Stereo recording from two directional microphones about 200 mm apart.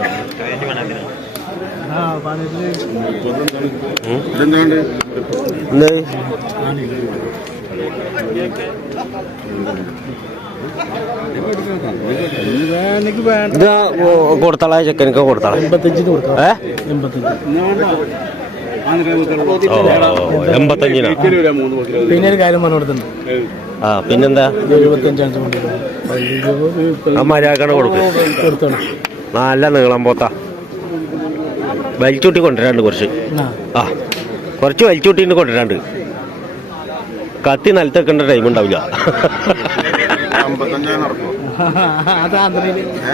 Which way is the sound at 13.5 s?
50° right (ahead or behind).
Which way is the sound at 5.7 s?
15° right (ahead or behind).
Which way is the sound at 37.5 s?
5° right (ahead or behind).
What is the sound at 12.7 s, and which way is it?
Speech, 25° left (ahead or behind).